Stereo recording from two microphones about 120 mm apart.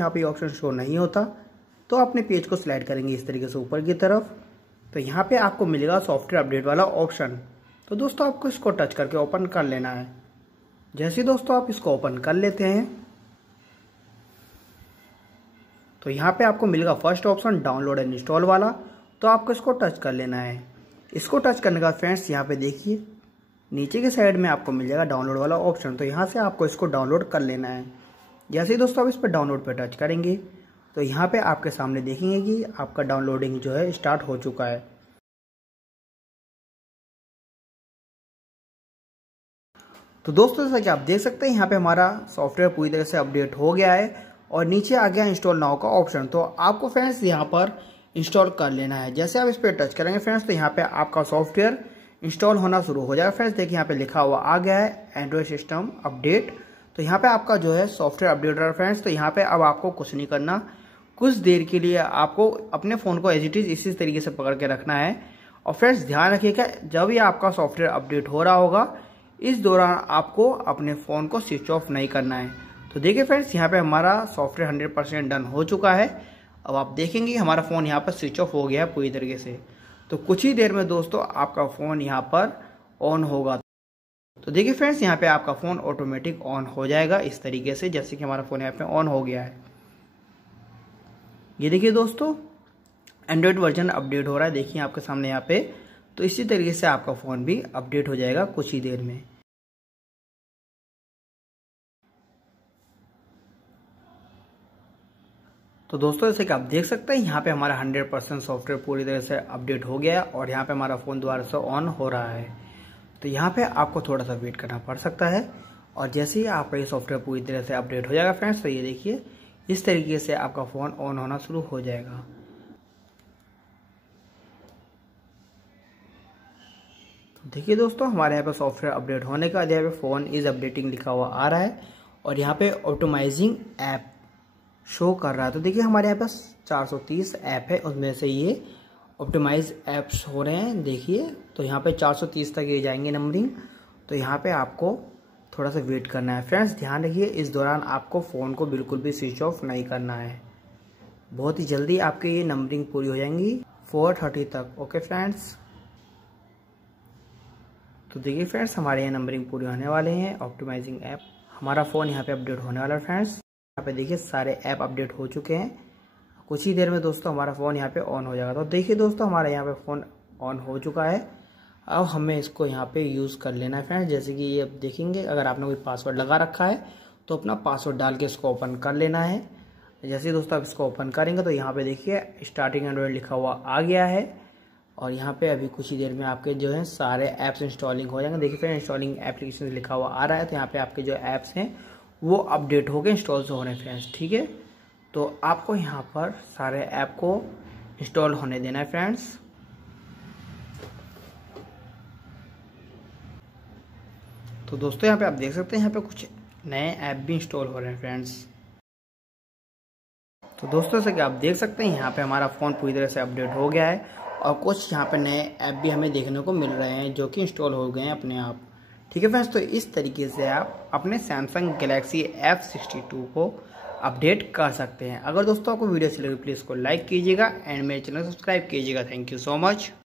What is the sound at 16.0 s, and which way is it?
Speech, 15° left (ahead or behind).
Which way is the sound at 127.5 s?
20° left (ahead or behind).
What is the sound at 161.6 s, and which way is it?
A man's voice, 15° left (ahead or behind).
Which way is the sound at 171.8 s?
35° left (ahead or behind).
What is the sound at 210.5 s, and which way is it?
Speech, 15° left (ahead or behind).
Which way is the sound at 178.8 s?
30° left (ahead or behind).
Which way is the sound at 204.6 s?
10° left (ahead or behind).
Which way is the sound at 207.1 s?
10° left (ahead or behind).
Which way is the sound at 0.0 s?
20° left (ahead or behind).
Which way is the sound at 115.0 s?
20° left (ahead or behind).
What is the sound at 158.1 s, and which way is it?
Speech, 15° left (ahead or behind).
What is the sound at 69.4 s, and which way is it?
Speech, 15° left (ahead or behind).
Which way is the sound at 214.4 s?
35° left (ahead or behind).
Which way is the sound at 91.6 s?
15° left (ahead or behind).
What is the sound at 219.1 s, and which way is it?
Speech, 25° left (ahead or behind).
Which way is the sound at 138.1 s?
35° left (ahead or behind).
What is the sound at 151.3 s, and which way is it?
Speech, 25° left (ahead or behind).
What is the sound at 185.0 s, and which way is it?
Speech, 30° left (ahead or behind).